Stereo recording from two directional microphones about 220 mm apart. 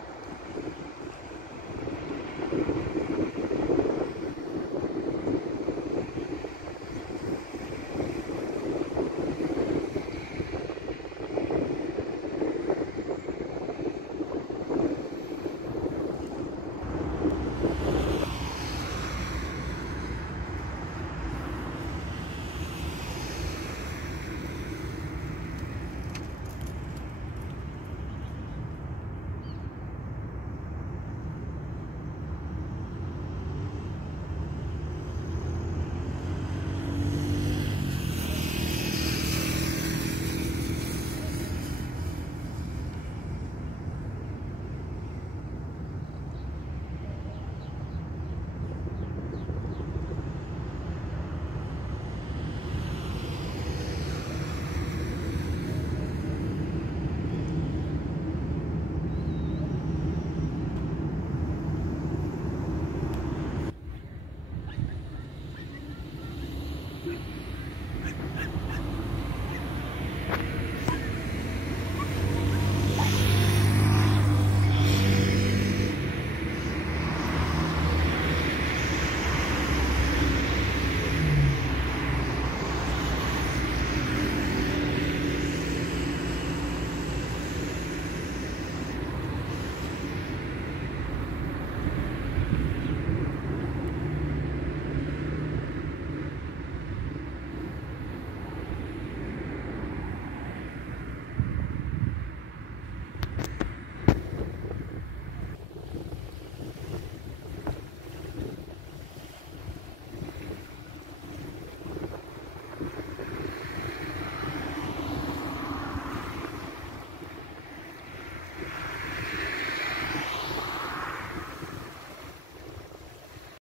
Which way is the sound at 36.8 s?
10° right (ahead or behind).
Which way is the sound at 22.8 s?
35° right (ahead or behind).